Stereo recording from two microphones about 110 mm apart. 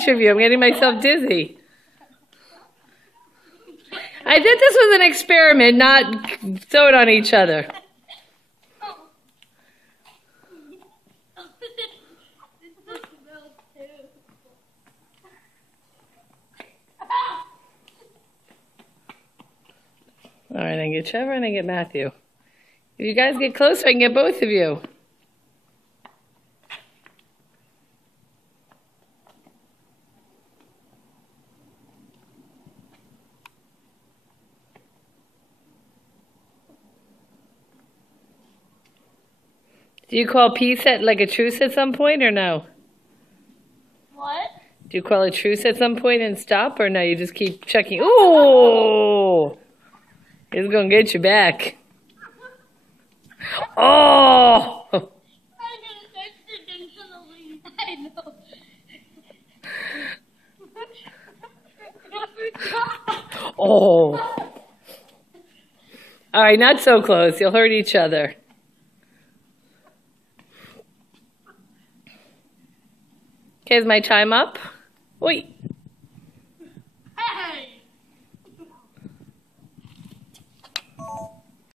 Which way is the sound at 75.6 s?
Centre (ahead or behind).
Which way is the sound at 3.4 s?
Centre (ahead or behind).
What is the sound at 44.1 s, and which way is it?
A woman's voice, 5° left (ahead or behind).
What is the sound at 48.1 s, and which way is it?
Speech, 20° left (ahead or behind).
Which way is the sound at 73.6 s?
10° left (ahead or behind).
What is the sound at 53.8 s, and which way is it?
Speech, 20° left (ahead or behind).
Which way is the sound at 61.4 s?
5° left (ahead or behind).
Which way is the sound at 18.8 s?
Centre (ahead or behind).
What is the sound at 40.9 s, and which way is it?
Speech, 5° left (ahead or behind).